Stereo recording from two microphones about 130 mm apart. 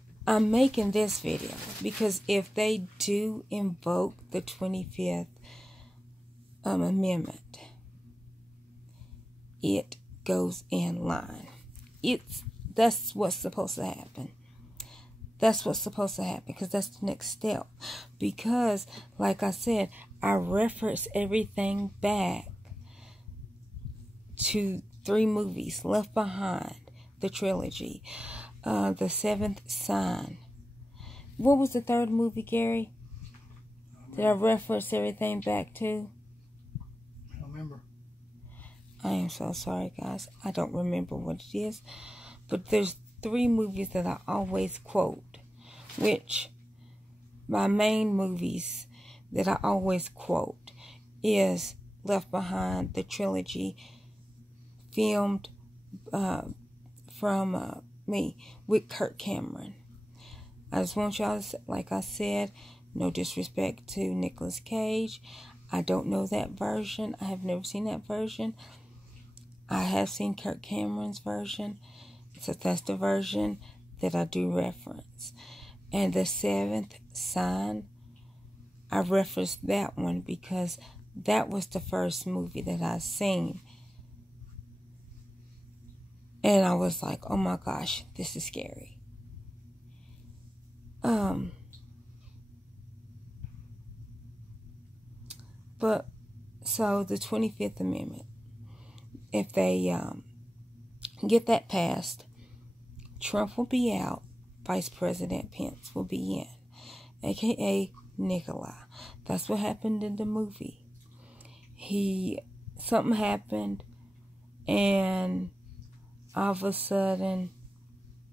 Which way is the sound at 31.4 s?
20° left (ahead or behind).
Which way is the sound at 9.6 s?
Centre (ahead or behind).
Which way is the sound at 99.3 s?
5° right (ahead or behind).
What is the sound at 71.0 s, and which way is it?
Speech, centre (ahead or behind).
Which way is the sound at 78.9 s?
Centre (ahead or behind).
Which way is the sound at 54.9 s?
Centre (ahead or behind).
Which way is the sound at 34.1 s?
15° left (ahead or behind).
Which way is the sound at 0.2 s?
Centre (ahead or behind).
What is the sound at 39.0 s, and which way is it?
Speech, centre (ahead or behind).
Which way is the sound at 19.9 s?
15° right (ahead or behind).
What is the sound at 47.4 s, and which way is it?
Speech, 5° right (ahead or behind).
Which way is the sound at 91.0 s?
5° right (ahead or behind).